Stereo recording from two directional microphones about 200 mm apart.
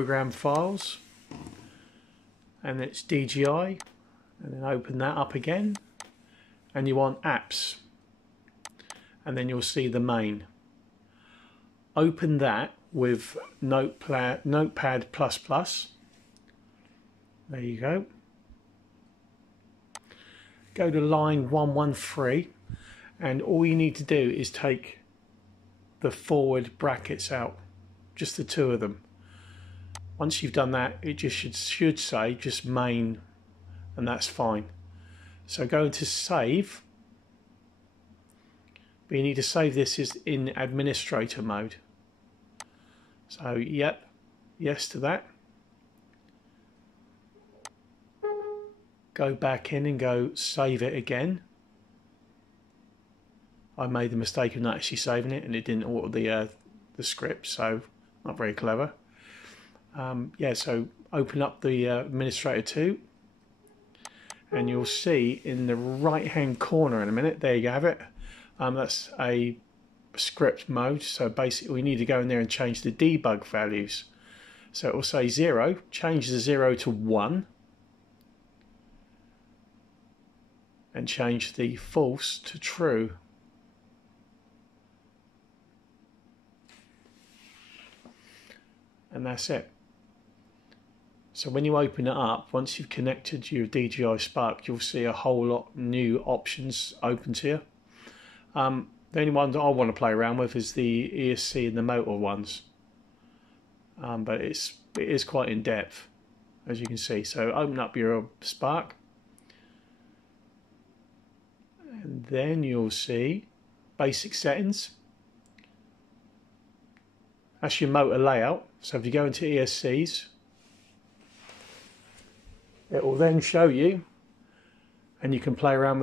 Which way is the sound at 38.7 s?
Centre (ahead or behind).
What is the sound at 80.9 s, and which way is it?
Speech, centre (ahead or behind).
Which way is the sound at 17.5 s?
5° right (ahead or behind).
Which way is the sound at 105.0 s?
Centre (ahead or behind).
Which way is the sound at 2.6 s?
5° right (ahead or behind).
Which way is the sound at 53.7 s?
Centre (ahead or behind).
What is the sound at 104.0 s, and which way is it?
Speech, centre (ahead or behind).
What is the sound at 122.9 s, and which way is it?
A man's voice, 15° right (ahead or behind).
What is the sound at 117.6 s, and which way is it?
Speech, centre (ahead or behind).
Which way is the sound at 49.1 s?
Centre (ahead or behind).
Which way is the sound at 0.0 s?
Centre (ahead or behind).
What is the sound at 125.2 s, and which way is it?
Speech, 5° right (ahead or behind).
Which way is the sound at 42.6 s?
Centre (ahead or behind).